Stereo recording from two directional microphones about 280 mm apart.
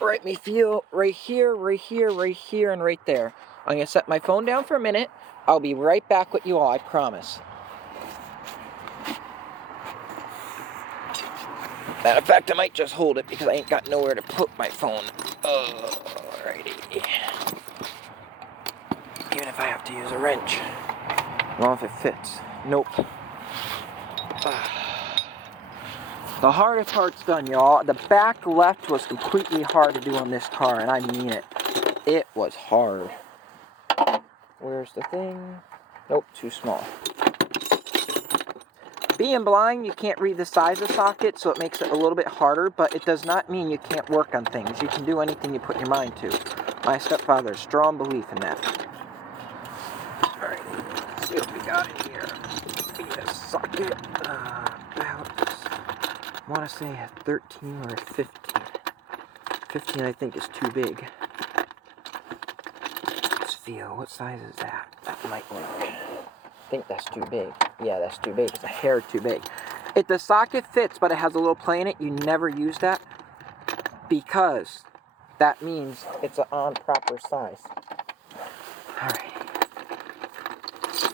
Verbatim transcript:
right me feel right here, right here, right here, and right there. I'm going to set my phone down for a minute. I'll be right back with you all, I promise. Matter of fact, I might just hold it because I ain't got nowhere to put my phone. Alrighty. Even if I have to use a wrench. Well, if it fits. Nope. The hardest part's done, y'all. The back left was completely hard to do on this car, and I mean it. It was hard. Where's the thing? Nope, too small. Being blind, you can't read the size of the socket, so it makes it a little bit harder, but it does not mean you can't work on things. You can do anything you put your mind to. My stepfather's strong belief in that. Alright, let's see what we got in here. This socket, uh, about, I want to say a thirteen or a fifteen. fifteen I think is too big. Let's feel, what size is that? That might work. I think that's too big. Yeah, that's too big. It's a hair too big. If the socket fits, but it has a little play in it, you never use that because that means it's an on proper size. All right.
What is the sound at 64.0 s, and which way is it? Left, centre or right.
Speech, centre.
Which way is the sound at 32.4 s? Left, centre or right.
Left.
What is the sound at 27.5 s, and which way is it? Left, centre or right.
Speech, centre.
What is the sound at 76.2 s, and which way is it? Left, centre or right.
Speech, centre.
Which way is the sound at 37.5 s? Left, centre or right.
Right.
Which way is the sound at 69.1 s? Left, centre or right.
Centre.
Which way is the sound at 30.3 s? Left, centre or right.
Centre.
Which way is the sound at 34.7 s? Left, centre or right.
Centre.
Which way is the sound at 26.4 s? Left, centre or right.
Centre.